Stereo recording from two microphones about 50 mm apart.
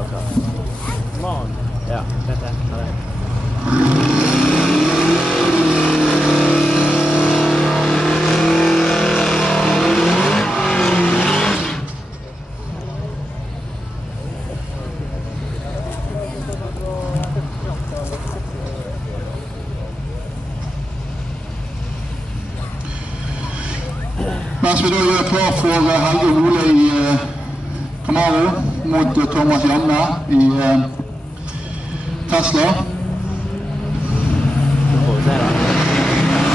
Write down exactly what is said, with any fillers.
Come on. Ja, vänta. Mens vi da gjør klar for Helge Ole i eh, Camaro mot eh, Thomas Janne i eh, Tesla.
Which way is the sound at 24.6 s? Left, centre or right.
Right.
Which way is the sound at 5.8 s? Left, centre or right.
Left.